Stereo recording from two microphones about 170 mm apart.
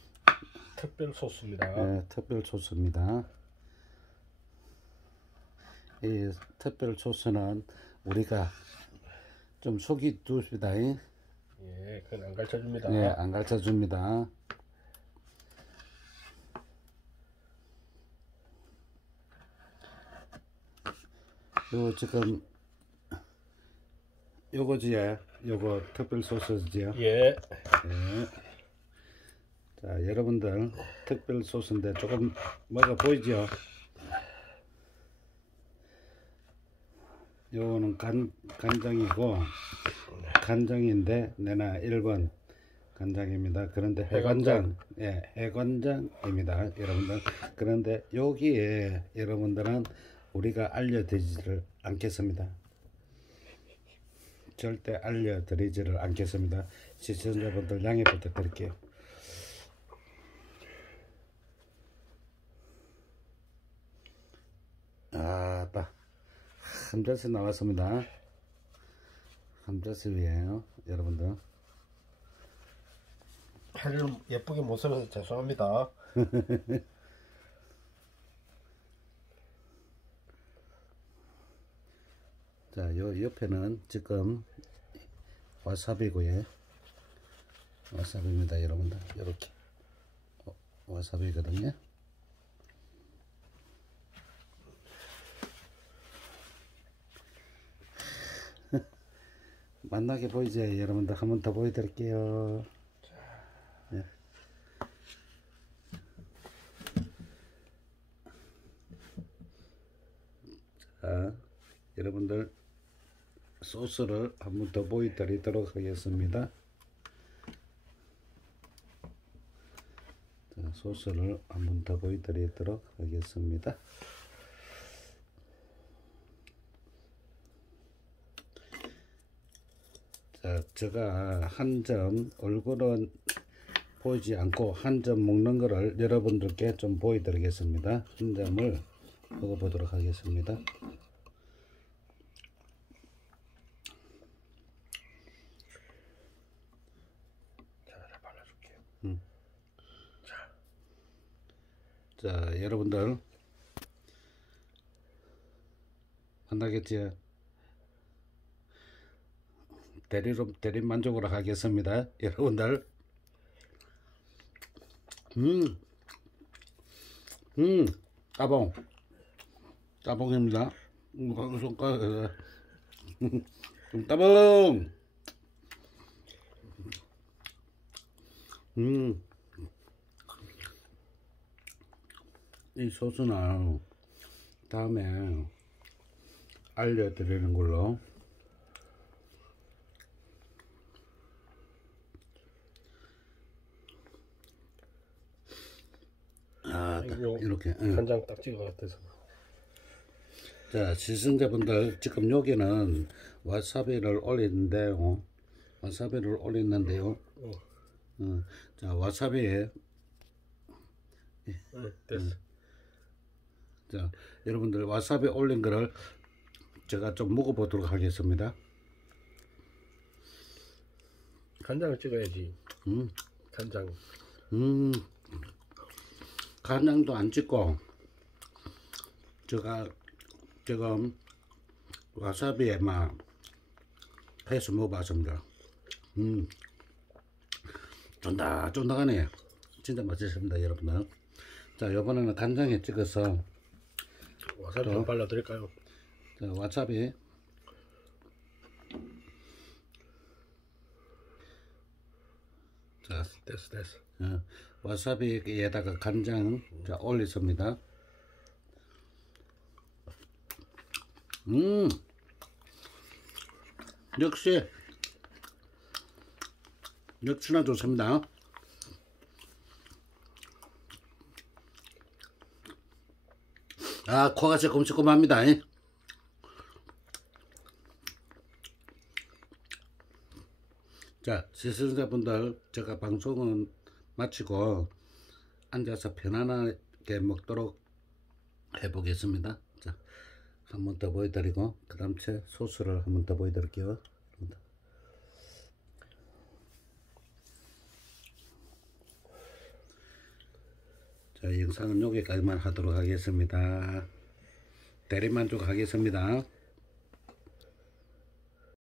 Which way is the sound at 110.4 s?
10° right (ahead or behind).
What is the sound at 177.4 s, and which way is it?
Chewing, 10° left (ahead or behind).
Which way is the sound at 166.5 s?
5° left (ahead or behind).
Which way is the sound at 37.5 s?
5° right (ahead or behind).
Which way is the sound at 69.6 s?
20° right (ahead or behind).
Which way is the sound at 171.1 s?
5° left (ahead or behind).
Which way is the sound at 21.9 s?
25° right (ahead or behind).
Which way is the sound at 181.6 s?
10° left (ahead or behind).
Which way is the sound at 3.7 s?
20° right (ahead or behind).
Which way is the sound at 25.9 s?
10° right (ahead or behind).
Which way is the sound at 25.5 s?
10° left (ahead or behind).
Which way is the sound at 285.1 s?
Centre (ahead or behind).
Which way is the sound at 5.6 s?
20° right (ahead or behind).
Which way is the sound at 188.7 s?
15° left (ahead or behind).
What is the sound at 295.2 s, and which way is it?
Snort, 20° left (ahead or behind).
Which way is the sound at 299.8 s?
10° left (ahead or behind).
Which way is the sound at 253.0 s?
5° right (ahead or behind).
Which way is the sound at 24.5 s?
10° right (ahead or behind).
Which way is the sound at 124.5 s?
5° left (ahead or behind).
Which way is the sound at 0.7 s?
25° right (ahead or behind).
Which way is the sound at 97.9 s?
20° right (ahead or behind).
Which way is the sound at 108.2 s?
10° right (ahead or behind).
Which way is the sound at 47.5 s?
5° right (ahead or behind).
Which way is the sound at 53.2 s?
Centre (ahead or behind).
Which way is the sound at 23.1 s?
20° right (ahead or behind).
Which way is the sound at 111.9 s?
5° right (ahead or behind).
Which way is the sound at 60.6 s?
10° right (ahead or behind).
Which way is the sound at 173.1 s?
5° left (ahead or behind).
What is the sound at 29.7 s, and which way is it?
Speech, 5° right (ahead or behind).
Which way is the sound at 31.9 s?
10° left (ahead or behind).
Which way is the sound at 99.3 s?
15° right (ahead or behind).